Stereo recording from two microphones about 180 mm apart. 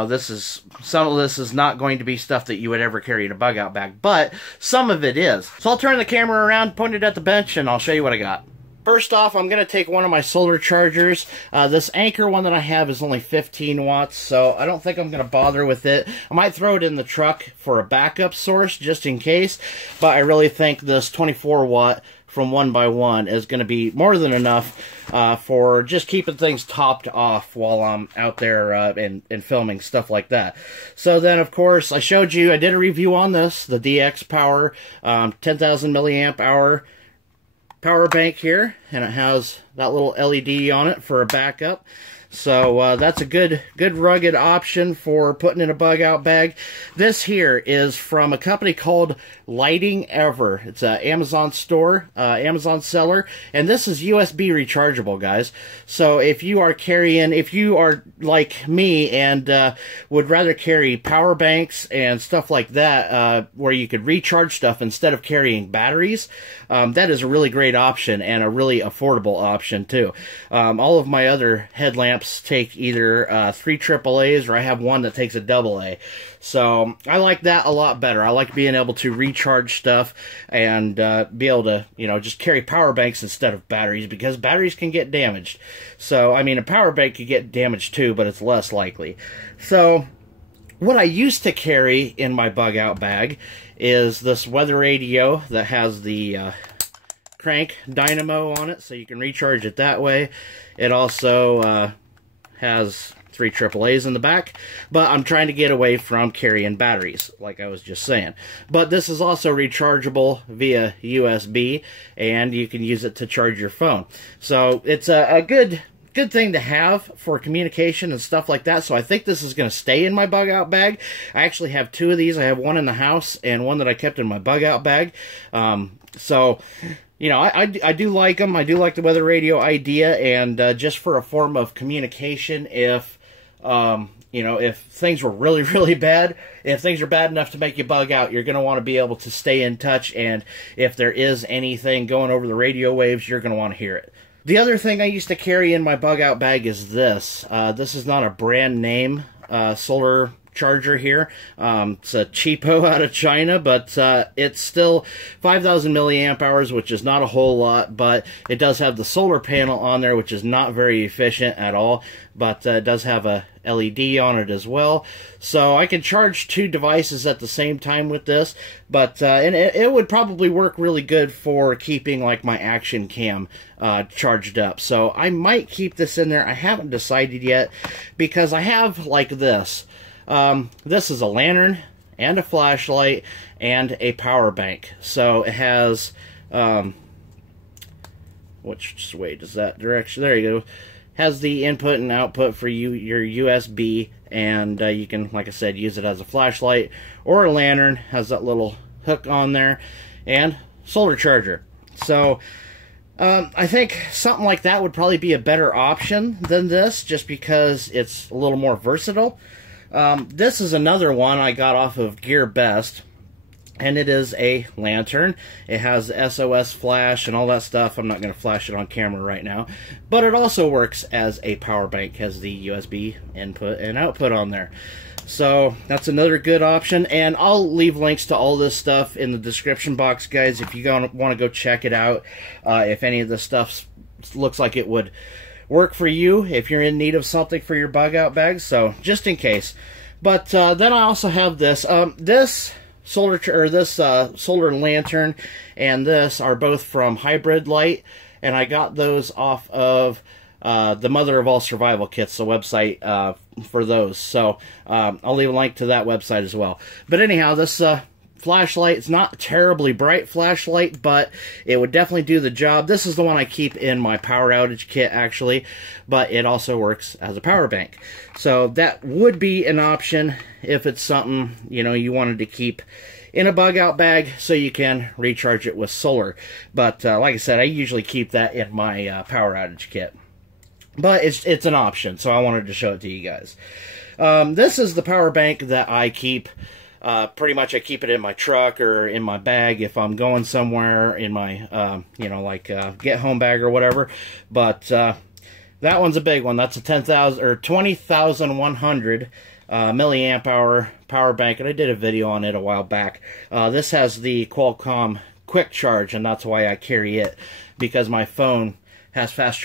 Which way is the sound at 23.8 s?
40° right (ahead or behind).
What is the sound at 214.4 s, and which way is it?
Speech, 45° right (ahead or behind).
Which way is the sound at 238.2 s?
55° right (ahead or behind).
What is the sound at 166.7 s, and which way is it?
Speech, 40° right (ahead or behind).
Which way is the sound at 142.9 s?
50° right (ahead or behind).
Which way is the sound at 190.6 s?
40° right (ahead or behind).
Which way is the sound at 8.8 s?
40° right (ahead or behind).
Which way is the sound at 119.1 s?
40° right (ahead or behind).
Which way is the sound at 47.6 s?
55° right (ahead or behind).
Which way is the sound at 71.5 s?
45° right (ahead or behind).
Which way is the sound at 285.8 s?
40° right (ahead or behind).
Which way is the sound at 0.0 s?
5° right (ahead or behind).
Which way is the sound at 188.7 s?
45° right (ahead or behind).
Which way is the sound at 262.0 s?
55° right (ahead or behind).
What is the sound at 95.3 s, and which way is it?
Speech, 40° right (ahead or behind).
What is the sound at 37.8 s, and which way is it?
Speech, 50° right (ahead or behind).